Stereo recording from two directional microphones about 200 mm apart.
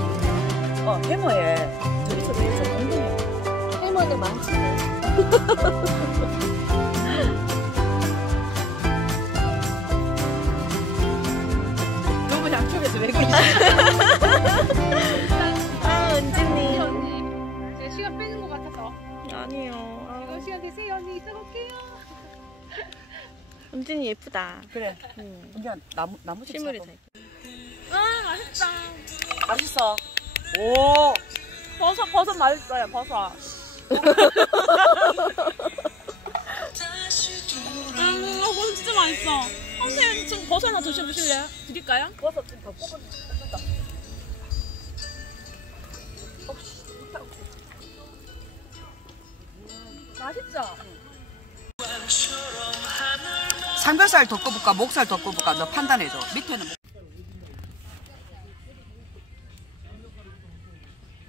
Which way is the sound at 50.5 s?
15° left (ahead or behind).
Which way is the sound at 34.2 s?
Centre (ahead or behind).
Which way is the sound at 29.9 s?
55° left (ahead or behind).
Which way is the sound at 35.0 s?
15° left (ahead or behind).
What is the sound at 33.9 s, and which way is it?
Speech, 15° left (ahead or behind).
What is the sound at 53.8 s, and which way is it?
Speech, 15° right (ahead or behind).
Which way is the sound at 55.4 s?
15° right (ahead or behind).